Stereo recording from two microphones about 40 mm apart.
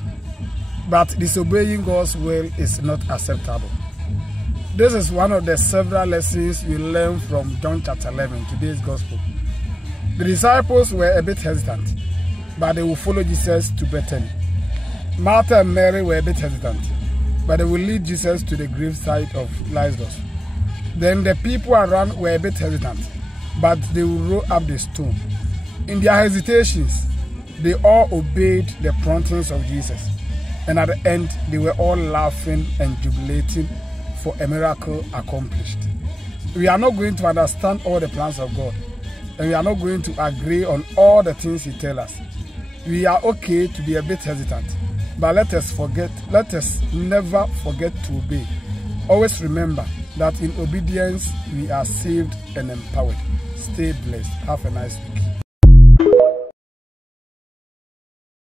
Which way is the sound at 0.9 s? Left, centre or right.
Right.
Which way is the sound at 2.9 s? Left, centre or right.
Right.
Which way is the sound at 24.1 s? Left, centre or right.
Centre.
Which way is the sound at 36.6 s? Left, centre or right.
Centre.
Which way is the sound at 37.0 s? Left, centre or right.
Centre.